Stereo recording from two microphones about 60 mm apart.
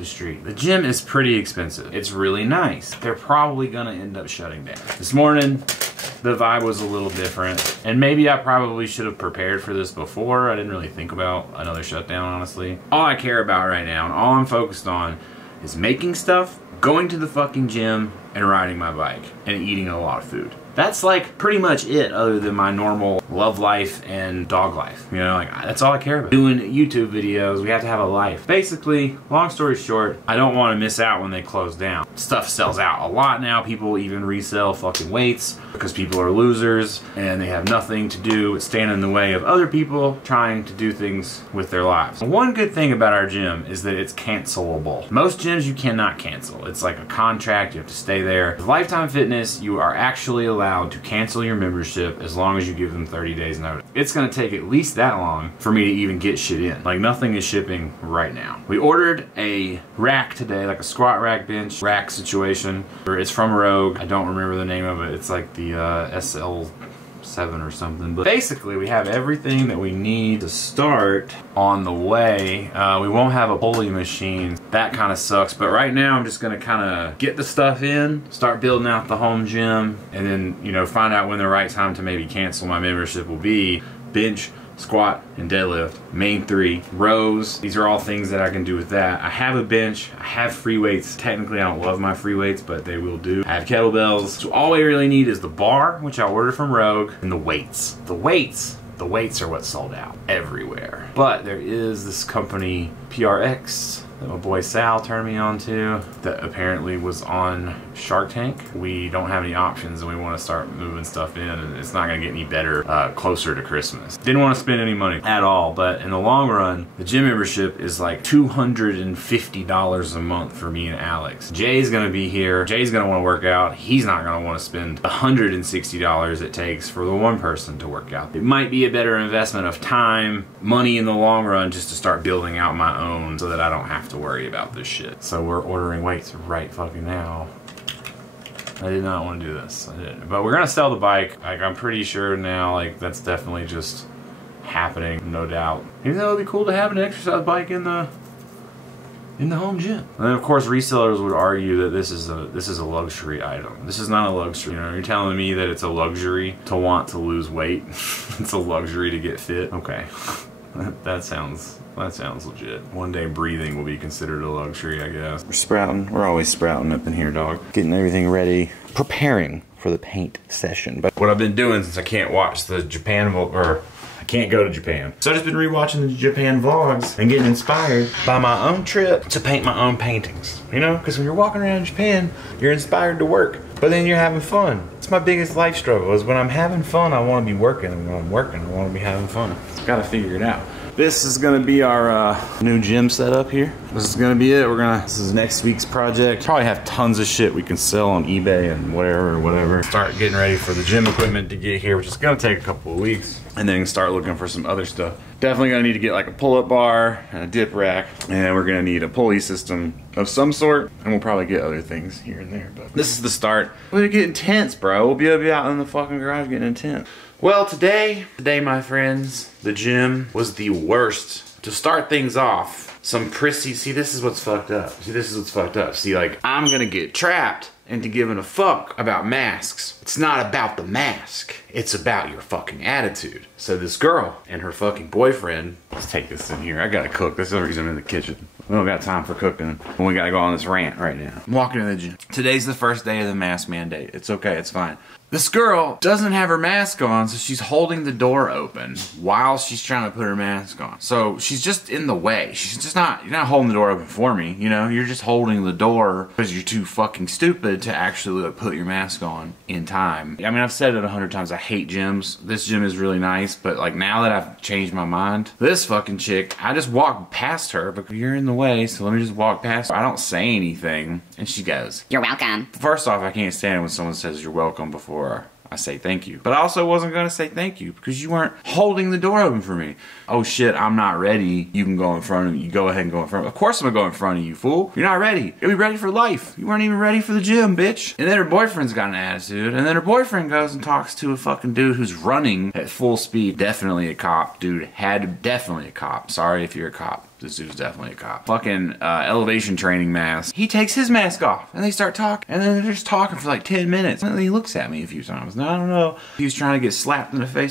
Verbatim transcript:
the street. The gym is pretty expensive. It's really nice. They're probably gonna end up shutting down. This morning, the vibe was a little different. And maybe I probably should have prepared for this before. I didn't really think about another shutdown, honestly. All I care about right now and all I'm focused on is making stuff, going to the fucking gym, and riding my bike, and eating a lot of food. That's like pretty much it, other than my normal love life and dog life. You know, like that's all I care about. Doing YouTube videos, we have to have a life. Basically, long story short, I don't want to miss out when they close down. Stuff sells out a lot now. People even resell fucking weights because people are losers and they have nothing to do but stand in the way of other people trying to do things with their lives. One good thing about our gym is that it's cancelable. Most gyms you cannot cancel. It's like a contract, you have to stay there. With Lifetime Fitness, you are actually allowed allowed to cancel your membership as long as you give them thirty days notice. It's gonna take at least that long for me to even get shit in. Like nothing is shipping right now. We ordered a rack today, like a squat rack bench rack situation. It's from Rogue. I don't remember the name of it. It's like the uh, S L seven or something. But basically we have everything that we need to start on the way. Uh, we won't have a pulley machine. That kind of sucks. But right now I'm just gonna kind of get the stuff in, start building out the home gym, and then, you know, find out when the right time to maybe cancel my membership will be. Bench, squat, and deadlift. Main three. Rows. These are all things that I can do with that. I have a bench. I have free weights. Technically, I don't love my free weights, but they will do. I have kettlebells. So all we really need is the bar, which I ordered from Rogue, and the weights. The weights. The weights are what sold out everywhere. But there is this company, P R X, that my boy Sal turned me on to, that apparently was on Shark Tank. We don't have any options and we want to start moving stuff in, and it's not going to get any better uh, closer to Christmas. Didn't want to spend any money at all, but in the long run, the gym membership is like two hundred fifty dollars a month for me and Alex. Jay's going to be here. Jay's going to want to work out. He's not going to want to spend one hundred sixty dollars it takes for the one person to work out. It might be a better investment of time, money in the long run, just to start building out my own so that I don't have to to worry about this shit. So we're ordering weights right fucking now. I did not want to do this. I didn't. But we're gonna sell the bike. Like I'm pretty sure now, like that's definitely just happening, no doubt. Even though it'd be cool to have an exercise bike in the in the home gym. And then of course resellers would argue that this is a this is a luxury item. This is not a luxury. You know, you're telling me that it's a luxury to want to lose weight. It's a luxury to get fit. Okay. that sounds that sounds legit. One day breathing will be considered a luxury, I guess. We're sprouting. We're always sprouting up in here, dog. Getting everything ready. Preparing for the paint session. But what I've been doing since I can't watch the Japan vlog, or I can't go to Japan. So I've just been rewatching the Japan vlogs and getting inspired by my own trip to paint my own paintings. You know, because when you're walking around Japan, you're inspired to work, but then you're having fun. It's my biggest life struggle is when I'm having fun, I want to be working. And when I'm working, I want to be having fun. Gotta figure it out. This is gonna be our uh, new gym setup here. This is gonna be it. We're gonna, this is next week's project. Probably have tons of shit we can sell on eBay and whatever, or whatever. Start getting ready for the gym equipment to get here, which is gonna take a couple of weeks. And then start looking for some other stuff. Definitely gonna need to get like a pull-up bar and a dip rack. And we're gonna need a pulley system of some sort. And we'll probably get other things here and there. But this is the start. We'll get intense, bro. We'll be, we'll be out in the fucking garage getting intense. Well, today, today, my friends, the gym was the worst. To start things off, some prissy, see, this is what's fucked up. See, this is what's fucked up. See, like, I'm gonna get trapped into giving a fuck about masks. It's not about the mask. It's about your fucking attitude. So this girl and her fucking boyfriend, let's take this in here. I gotta cook. That's the reason I'm in the kitchen. We don't got time for cooking. We gotta go on this rant right now. I'm walking to the gym. Today's the first day of the mask mandate. It's okay, it's fine. This girl doesn't have her mask on, so she's holding the door open while she's trying to put her mask on. So she's just in the way. She's just not, you're not holding the door open for me, you know? You're just holding the door because you're too fucking stupid to actually like, put your mask on in time. I mean, I've said it a hundred times, I hate gyms. This gym is really nice, but like now that I've changed my mind, this fucking chick, I just walked past her because you're in the way, so let me just walk past her. I don't say anything, and she goes, "You're welcome." First off, I can't stand it when someone says you're welcome before I say thank you. But I also wasn't gonna say thank you because you weren't holding the door open for me. Oh shit, I'm not ready. You can go in front of me. You go ahead and go in front of me. Of course I'm gonna go in front of you, fool. You're not ready. You'll be ready for life. You weren't even ready for the gym, bitch. And then her boyfriend's got an attitude. And then her boyfriend goes and talks to a fucking dude who's running at full speed. Definitely a cop. Dude had to, definitely a cop. Sorry if you're a cop. This dude's definitely a cop. Fucking uh, elevation training mask. He takes his mask off and they start talking. And then they're just talking for like ten minutes. And then he looks at me a few times. Now I don't know. He was trying to get slapped in the face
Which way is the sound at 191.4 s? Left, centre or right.
Right.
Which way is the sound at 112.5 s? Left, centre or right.
Centre.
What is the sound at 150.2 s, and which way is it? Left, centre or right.
Speech, centre.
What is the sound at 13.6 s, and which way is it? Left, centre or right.
Speech, centre.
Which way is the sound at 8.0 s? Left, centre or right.
Centre.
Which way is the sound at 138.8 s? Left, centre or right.
Centre.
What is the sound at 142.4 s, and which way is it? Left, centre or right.
Speech, centre.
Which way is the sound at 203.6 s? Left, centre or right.
Centre.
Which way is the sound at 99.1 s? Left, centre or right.
Centre.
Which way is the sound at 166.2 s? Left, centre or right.
Right.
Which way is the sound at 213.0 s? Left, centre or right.
Centre.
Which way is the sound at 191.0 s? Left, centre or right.
Right.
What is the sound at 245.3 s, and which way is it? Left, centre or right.
Speech, centre.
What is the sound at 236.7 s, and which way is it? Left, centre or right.
Speech, centre.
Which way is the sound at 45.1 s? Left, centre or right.
Centre.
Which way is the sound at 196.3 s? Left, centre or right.
Centre.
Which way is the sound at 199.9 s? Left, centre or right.
Centre.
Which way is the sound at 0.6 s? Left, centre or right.
Centre.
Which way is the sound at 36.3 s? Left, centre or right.
Centre.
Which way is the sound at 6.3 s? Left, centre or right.
Centre.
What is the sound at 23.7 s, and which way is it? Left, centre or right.
Speech, centre.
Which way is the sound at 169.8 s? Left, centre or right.
Right.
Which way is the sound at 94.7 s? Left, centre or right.
Centre.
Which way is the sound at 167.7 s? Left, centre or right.
Right.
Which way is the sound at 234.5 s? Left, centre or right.
Centre.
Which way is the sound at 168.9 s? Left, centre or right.
Centre.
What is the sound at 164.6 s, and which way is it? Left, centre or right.
Speech, centre.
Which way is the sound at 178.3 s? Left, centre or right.
Centre.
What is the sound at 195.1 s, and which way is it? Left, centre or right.
Speech, right.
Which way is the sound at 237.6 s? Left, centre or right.
Left.